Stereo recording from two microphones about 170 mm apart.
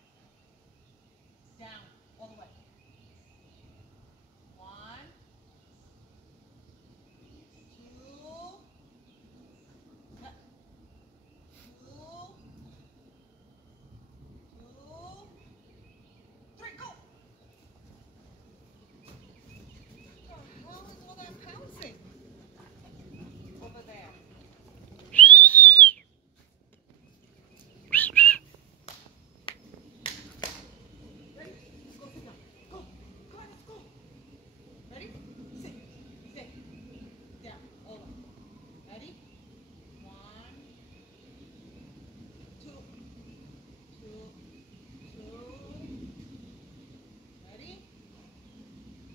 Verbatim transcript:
Down, all the way. One, two, cut. Two, two, three, go! How is all that pouncing? Over there.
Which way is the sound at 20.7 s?
50° left (ahead or behind).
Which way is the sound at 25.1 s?
10° left (ahead or behind).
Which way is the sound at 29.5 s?
30° left (ahead or behind).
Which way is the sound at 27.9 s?
10° left (ahead or behind).